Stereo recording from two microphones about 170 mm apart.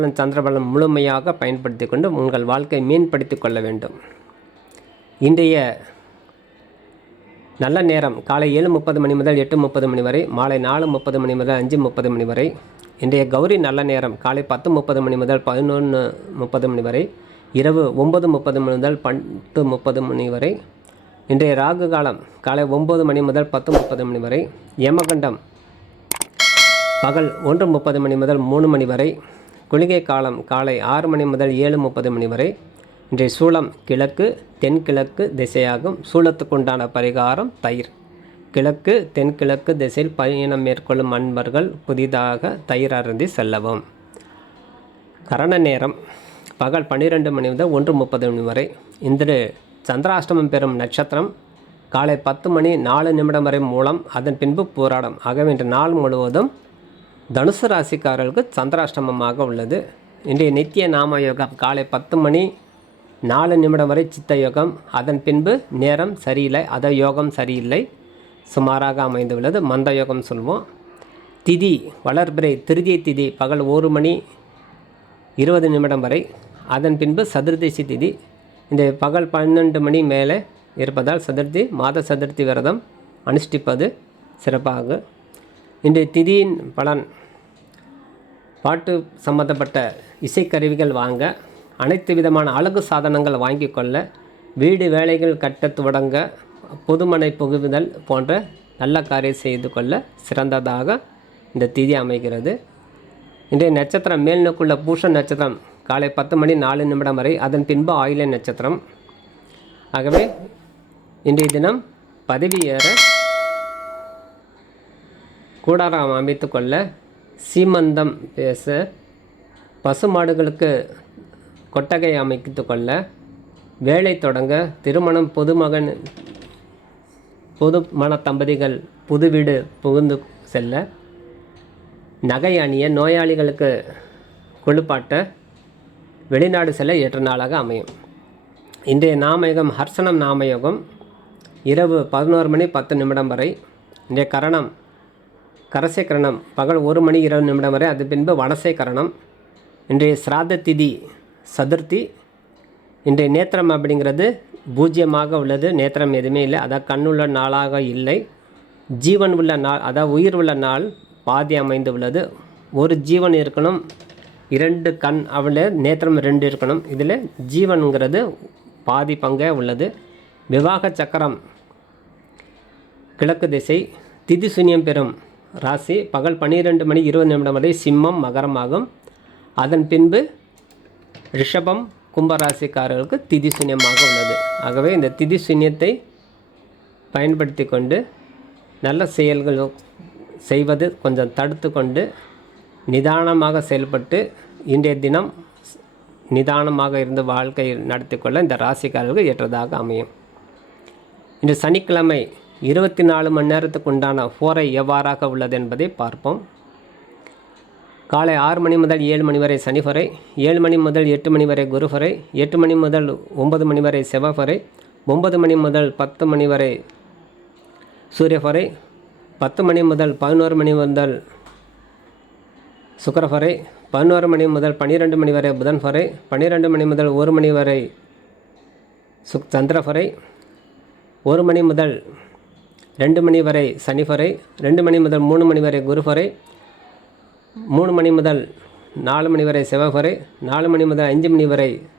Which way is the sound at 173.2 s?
30° right (ahead or behind).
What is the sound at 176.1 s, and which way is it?
Speech, 30° right (ahead or behind).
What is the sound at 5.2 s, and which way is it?
Speech, 25° right (ahead or behind).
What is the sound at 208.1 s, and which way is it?
Speech, 25° right (ahead or behind).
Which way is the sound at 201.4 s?
30° right (ahead or behind).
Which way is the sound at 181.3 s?
35° right (ahead or behind).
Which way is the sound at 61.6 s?
30° right (ahead or behind).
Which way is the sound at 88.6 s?
25° right (ahead or behind).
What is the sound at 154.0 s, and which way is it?
Speech, 25° right (ahead or behind).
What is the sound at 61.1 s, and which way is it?
Speech, 45° right (ahead or behind).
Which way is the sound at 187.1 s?
30° right (ahead or behind).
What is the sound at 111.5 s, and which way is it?
Speech, 30° right (ahead or behind).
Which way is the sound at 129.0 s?
15° right (ahead or behind).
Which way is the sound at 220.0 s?
30° right (ahead or behind).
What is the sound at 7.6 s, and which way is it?
Speech, 25° right (ahead or behind).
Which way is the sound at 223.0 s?
30° right (ahead or behind).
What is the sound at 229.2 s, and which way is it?
Speech, 30° right (ahead or behind).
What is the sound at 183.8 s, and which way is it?
Speech, centre (ahead or behind).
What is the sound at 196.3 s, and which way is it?
Speech, 30° right (ahead or behind).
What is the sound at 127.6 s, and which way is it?
A man's voice, 30° right (ahead or behind).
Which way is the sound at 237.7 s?
25° right (ahead or behind).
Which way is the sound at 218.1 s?
35° right (ahead or behind).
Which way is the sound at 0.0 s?
25° right (ahead or behind).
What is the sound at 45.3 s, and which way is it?
A man's voice, 30° right (ahead or behind).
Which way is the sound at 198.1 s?
30° right (ahead or behind).